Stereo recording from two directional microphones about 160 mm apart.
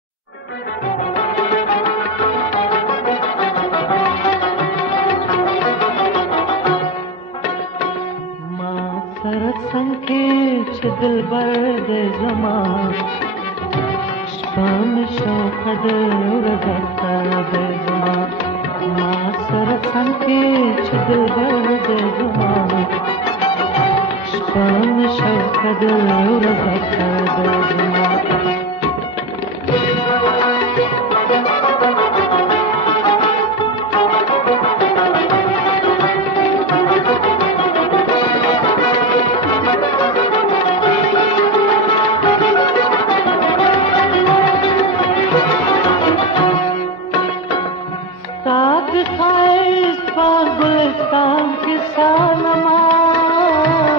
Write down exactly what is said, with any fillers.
दिलबर दे ज़मान शाम शौक़द रज़ता दे ज़मान मां सर संके दिलबर दे ज़मान शाम शौक़द रज़ता दे ज़मान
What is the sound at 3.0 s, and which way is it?
Music, 40° left (ahead or behind).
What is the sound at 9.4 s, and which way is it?
Music, 30° left (ahead or behind).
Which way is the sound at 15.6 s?
35° left (ahead or behind).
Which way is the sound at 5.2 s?
35° left (ahead or behind).